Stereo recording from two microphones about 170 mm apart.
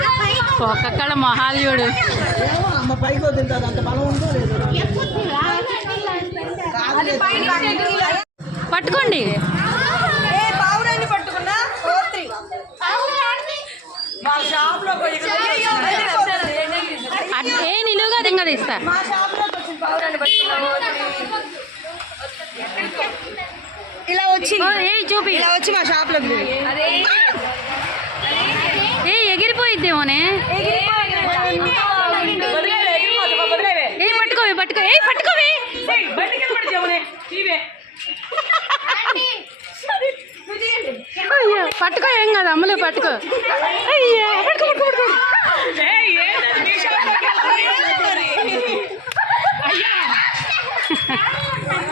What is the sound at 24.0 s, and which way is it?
A woman's voice, 60° right (ahead or behind).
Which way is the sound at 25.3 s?
50° right (ahead or behind).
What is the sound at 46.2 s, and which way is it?
Chatter, 65° right (ahead or behind).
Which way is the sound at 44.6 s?
25° left (ahead or behind).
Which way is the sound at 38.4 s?
5° right (ahead or behind).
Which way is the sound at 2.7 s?
25° left (ahead or behind).